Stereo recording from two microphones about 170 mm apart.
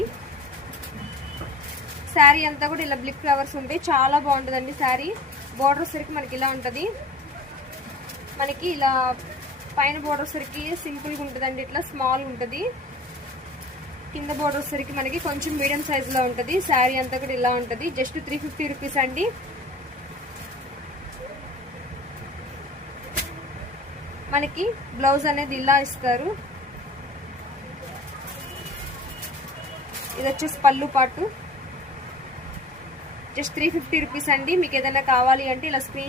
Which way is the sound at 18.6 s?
50° right (ahead or behind).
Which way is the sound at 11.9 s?
55° right (ahead or behind).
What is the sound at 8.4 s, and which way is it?
A woman's voice, 50° right (ahead or behind).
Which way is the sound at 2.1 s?
50° right (ahead or behind).